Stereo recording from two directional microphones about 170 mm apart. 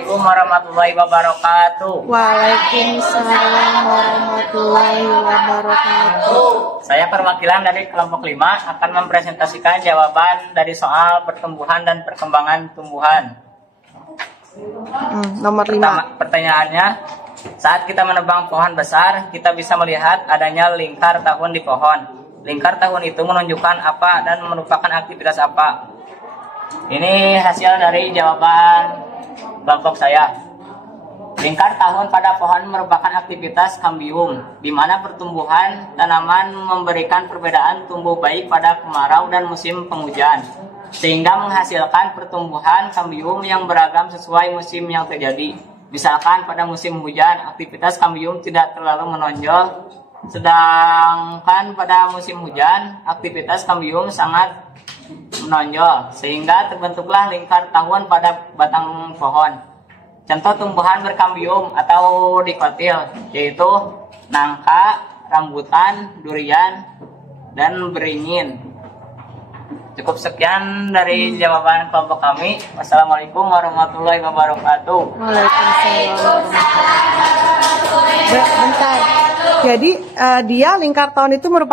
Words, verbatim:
Assalamualaikum warahmatullahi wabarakatuh. Waalaikumsalam warahmatullahi wabarakatuh. Saya perwakilan dari kelompok lima akan mempresentasikan jawaban dari soal pertumbuhan dan perkembangan tumbuhan. Hmm, nomor lima. Pertanyaannya, saat kita menebang pohon besar, kita bisa melihat adanya lingkar tahun di pohon. Lingkar tahun itu menunjukkan apa dan merupakan aktivitas apa? Ini hasil dari jawaban kelompok saya. Lingkar tahun pada pohon merupakan aktivitas kambium, di mana pertumbuhan tanaman memberikan perbedaan tumbuh baik pada kemarau dan musim penghujan, sehingga menghasilkan pertumbuhan kambium yang beragam sesuai musim yang terjadi. Misalkan pada musim hujan, aktivitas kambium tidak terlalu menonjol, sedangkan pada musim hujan, aktivitas kambium sangat menonjol, sehingga terbentuklah lingkar tahun pada batang pohon. Contoh tumbuhan berkambium atau dikotil yaitu nangka, rambutan, durian, dan beringin. Cukup sekian dari jawaban kelompok kami. Wassalamualaikum warahmatullahi wabarakatuh. Waalaikumsalam. Bentar. Jadi uh, dia lingkar tahun itu merupakan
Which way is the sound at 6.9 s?
15° right (ahead or behind).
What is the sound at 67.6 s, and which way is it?
A man's voice, 10° left (ahead or behind).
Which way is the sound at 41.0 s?
10° left (ahead or behind).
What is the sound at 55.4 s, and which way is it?
Speech, 15° left (ahead or behind).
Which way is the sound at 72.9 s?
10° left (ahead or behind).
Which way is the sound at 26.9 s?
15° right (ahead or behind).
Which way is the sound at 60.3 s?
10° left (ahead or behind).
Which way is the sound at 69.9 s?
10° left (ahead or behind).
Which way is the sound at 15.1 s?
5° right (ahead or behind).